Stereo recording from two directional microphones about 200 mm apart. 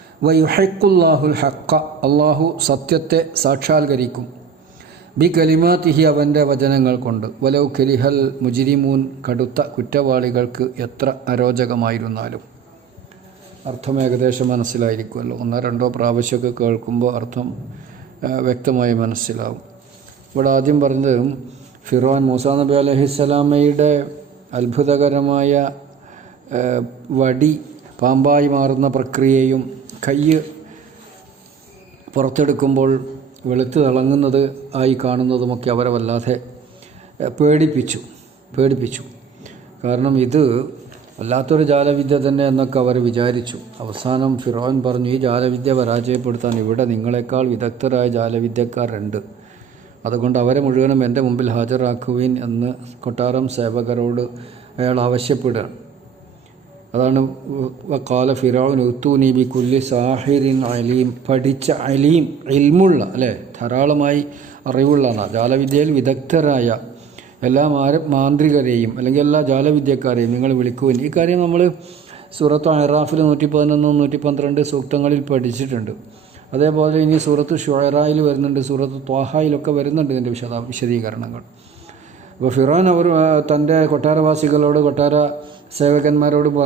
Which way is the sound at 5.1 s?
50° right (ahead or behind).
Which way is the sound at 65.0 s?
35° right (ahead or behind).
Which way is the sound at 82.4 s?
35° right (ahead or behind).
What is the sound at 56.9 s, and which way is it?
A man's voice, 35° right (ahead or behind).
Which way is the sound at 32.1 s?
40° right (ahead or behind).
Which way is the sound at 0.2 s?
50° right (ahead or behind).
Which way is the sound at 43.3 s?
25° right (ahead or behind).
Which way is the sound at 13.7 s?
35° right (ahead or behind).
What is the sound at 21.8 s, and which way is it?
A man's voice, 35° right (ahead or behind).